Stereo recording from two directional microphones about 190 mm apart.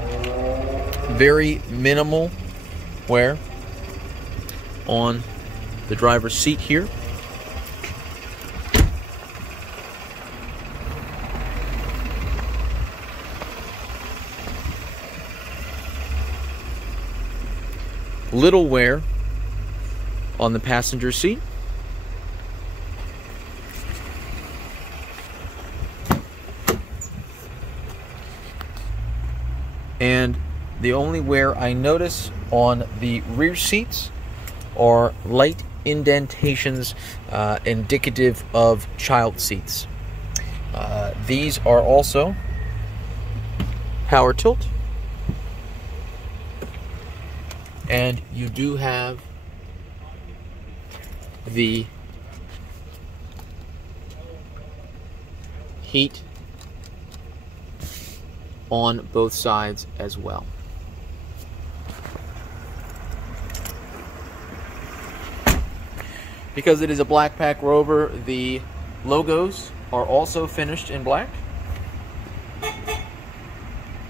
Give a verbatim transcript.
Very minimal wear on the driver's seat here. Little wear on the passenger seat. And the only wear I notice on the rear seats are light indentations uh, indicative of child seats. Uh, these are also power tilt. And you do have the heat on both sides as well. Because it is a Black Pack Rover, the logos are also finished in black.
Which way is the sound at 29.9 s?
5° right (ahead or behind).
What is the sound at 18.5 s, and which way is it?
Speech, 5° left (ahead or behind).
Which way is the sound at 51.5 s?
25° right (ahead or behind).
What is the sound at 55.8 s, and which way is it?
Speech, 25° right (ahead or behind).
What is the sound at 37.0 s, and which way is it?
Speech, centre (ahead or behind).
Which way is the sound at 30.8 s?
5° right (ahead or behind).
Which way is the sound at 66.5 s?
Centre (ahead or behind).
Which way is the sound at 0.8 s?
5° right (ahead or behind).